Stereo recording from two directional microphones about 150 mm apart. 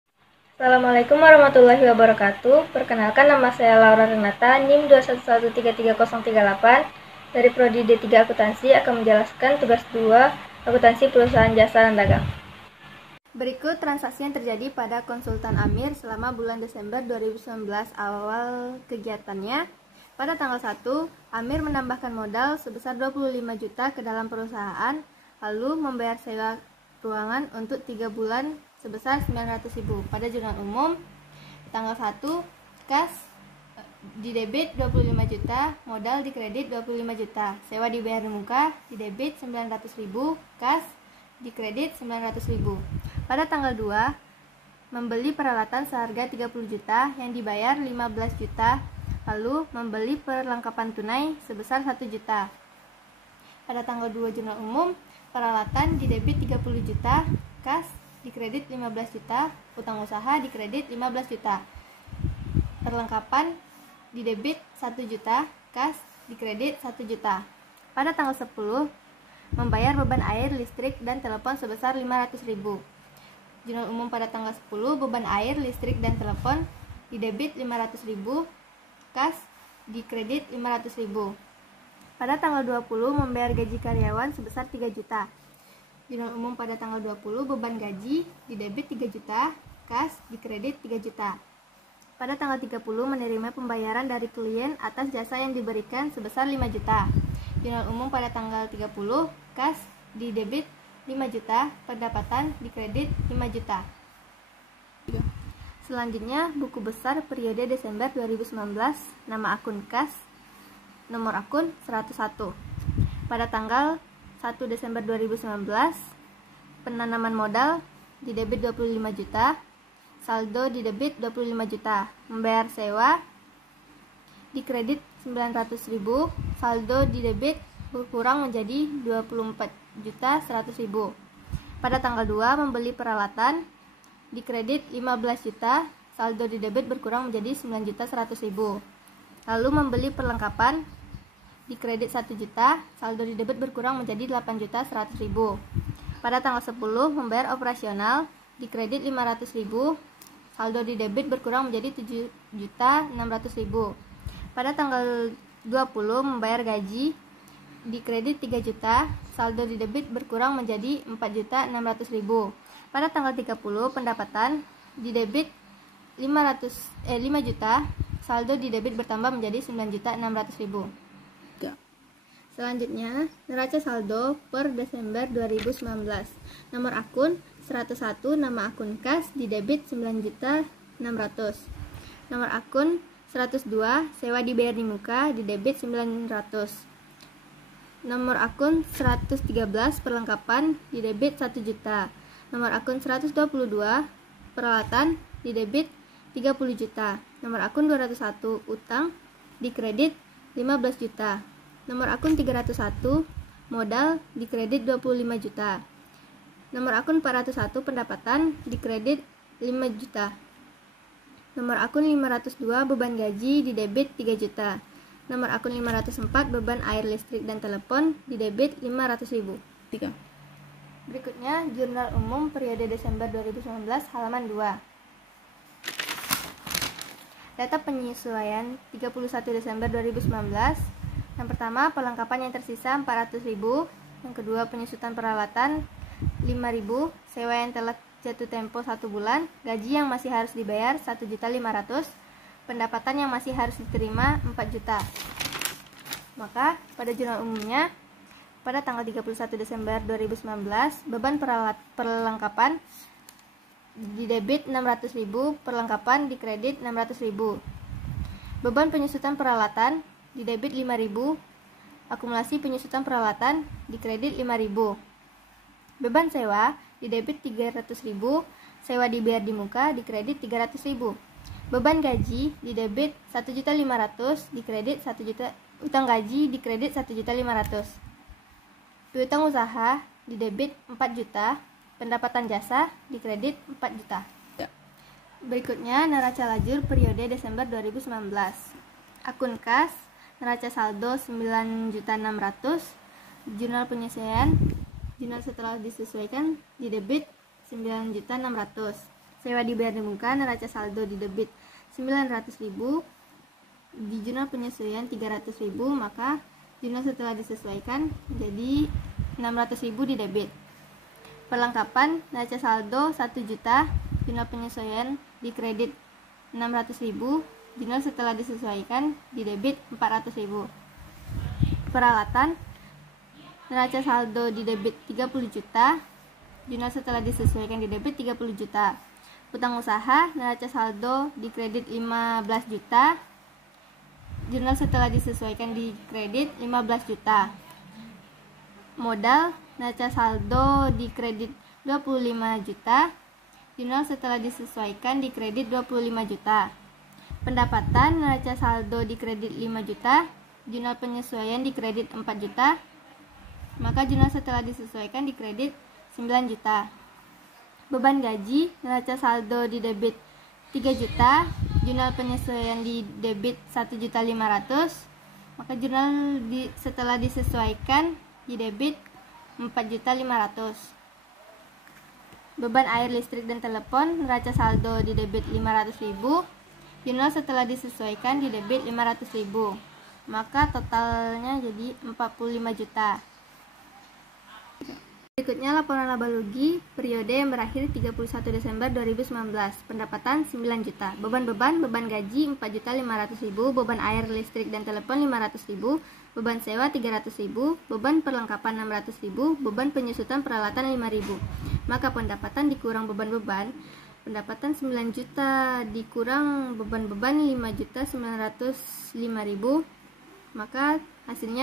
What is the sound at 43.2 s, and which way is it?
A woman's voice, 10° right (ahead or behind).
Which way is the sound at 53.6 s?
35° right (ahead or behind).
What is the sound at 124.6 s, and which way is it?
A woman's voice, 30° right (ahead or behind).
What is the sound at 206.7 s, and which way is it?
A woman's voice, 30° right (ahead or behind).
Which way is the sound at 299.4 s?
20° right (ahead or behind).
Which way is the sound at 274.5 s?
30° right (ahead or behind).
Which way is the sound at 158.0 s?
30° right (ahead or behind).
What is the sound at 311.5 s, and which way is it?
A woman's voice, 20° right (ahead or behind).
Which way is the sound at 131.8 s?
15° right (ahead or behind).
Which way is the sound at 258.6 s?
20° right (ahead or behind).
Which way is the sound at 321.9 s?
20° right (ahead or behind).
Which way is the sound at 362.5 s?
25° right (ahead or behind).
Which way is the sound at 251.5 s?
20° right (ahead or behind).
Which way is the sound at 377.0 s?
35° right (ahead or behind).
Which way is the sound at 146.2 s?
15° right (ahead or behind).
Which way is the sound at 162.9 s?
15° right (ahead or behind).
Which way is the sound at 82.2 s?
15° right (ahead or behind).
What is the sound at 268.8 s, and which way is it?
A woman's voice, 20° right (ahead or behind).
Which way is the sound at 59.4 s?
40° right (ahead or behind).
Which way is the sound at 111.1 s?
15° right (ahead or behind).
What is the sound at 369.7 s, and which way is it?
A woman's voice, 35° right (ahead or behind).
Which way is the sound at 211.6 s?
30° right (ahead or behind).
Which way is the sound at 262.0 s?
25° right (ahead or behind).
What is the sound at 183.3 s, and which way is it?
Speech, 30° right (ahead or behind).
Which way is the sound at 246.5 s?
15° right (ahead or behind).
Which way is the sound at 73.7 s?
30° right (ahead or behind).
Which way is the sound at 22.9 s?
20° right (ahead or behind).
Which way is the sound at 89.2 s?
35° right (ahead or behind).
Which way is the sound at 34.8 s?
40° right (ahead or behind).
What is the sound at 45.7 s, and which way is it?
A woman's voice, 15° right (ahead or behind).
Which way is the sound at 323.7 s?
25° right (ahead or behind).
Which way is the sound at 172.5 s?
25° right (ahead or behind).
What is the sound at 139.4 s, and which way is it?
Speech, 15° right (ahead or behind).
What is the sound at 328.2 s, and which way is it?
A woman's voice, 20° right (ahead or behind).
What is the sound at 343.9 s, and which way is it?
Speech, 30° right (ahead or behind).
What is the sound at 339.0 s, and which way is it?
A woman's voice, 20° right (ahead or behind).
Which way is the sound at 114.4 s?
10° right (ahead or behind).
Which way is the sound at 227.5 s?
15° right (ahead or behind).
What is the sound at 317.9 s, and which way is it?
Speech, 30° right (ahead or behind).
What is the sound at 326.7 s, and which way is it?
A woman's voice, 30° right (ahead or behind).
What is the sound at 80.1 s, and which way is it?
Speech, 35° right (ahead or behind).